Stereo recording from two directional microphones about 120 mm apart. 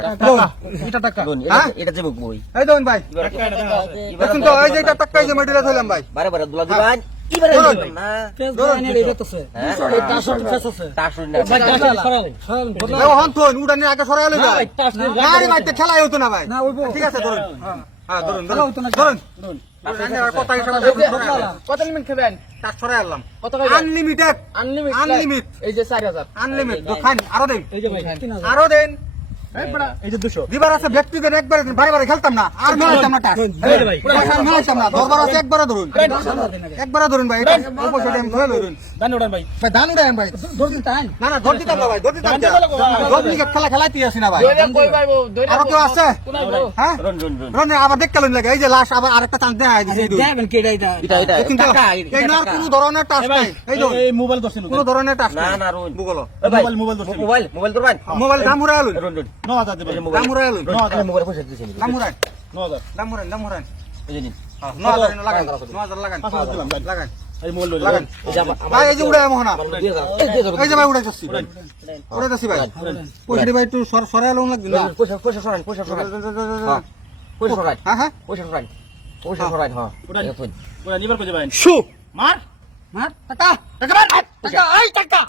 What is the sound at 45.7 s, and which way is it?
A man's voice, 30° right (ahead or behind).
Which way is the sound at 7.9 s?
20° right (ahead or behind).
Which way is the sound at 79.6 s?
40° right (ahead or behind).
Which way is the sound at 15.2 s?
35° right (ahead or behind).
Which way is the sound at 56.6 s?
30° right (ahead or behind).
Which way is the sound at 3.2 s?
75° right (ahead or behind).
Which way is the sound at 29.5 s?
20° right (ahead or behind).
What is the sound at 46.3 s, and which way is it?
Speech, 55° right (ahead or behind).